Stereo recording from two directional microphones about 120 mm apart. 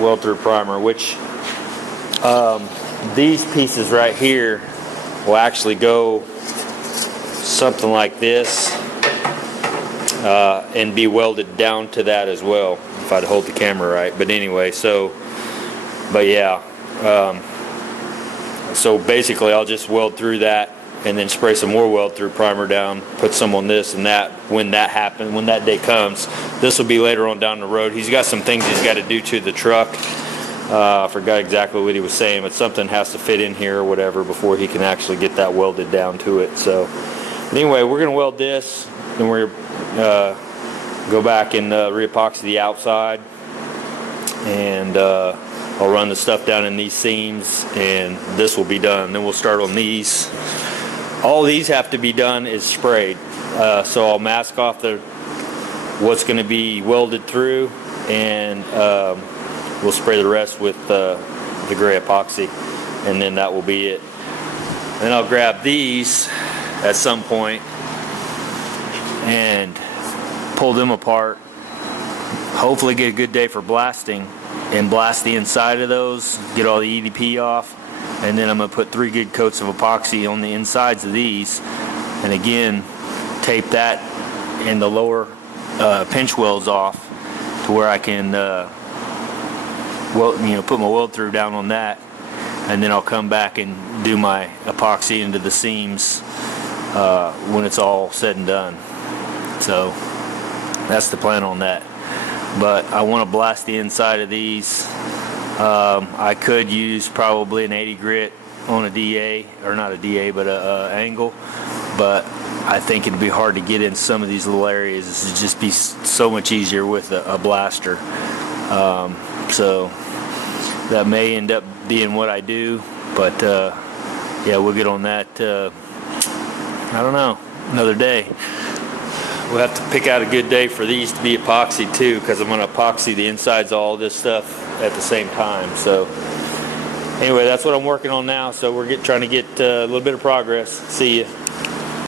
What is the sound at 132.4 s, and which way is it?
Speech, 25° right (ahead or behind).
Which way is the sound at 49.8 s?
5° right (ahead or behind).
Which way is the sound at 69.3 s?
30° right (ahead or behind).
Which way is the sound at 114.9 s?
20° right (ahead or behind).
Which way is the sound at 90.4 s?
30° right (ahead or behind).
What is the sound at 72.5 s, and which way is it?
Speech, 30° right (ahead or behind).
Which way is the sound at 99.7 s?
25° right (ahead or behind).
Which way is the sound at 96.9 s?
30° right (ahead or behind).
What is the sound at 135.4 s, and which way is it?
Speech, 20° right (ahead or behind).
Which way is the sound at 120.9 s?
30° right (ahead or behind).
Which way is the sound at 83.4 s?
30° right (ahead or behind).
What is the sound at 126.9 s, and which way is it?
Speech, 30° right (ahead or behind).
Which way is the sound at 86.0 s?
25° right (ahead or behind).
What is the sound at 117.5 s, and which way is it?
Speech, 30° right (ahead or behind).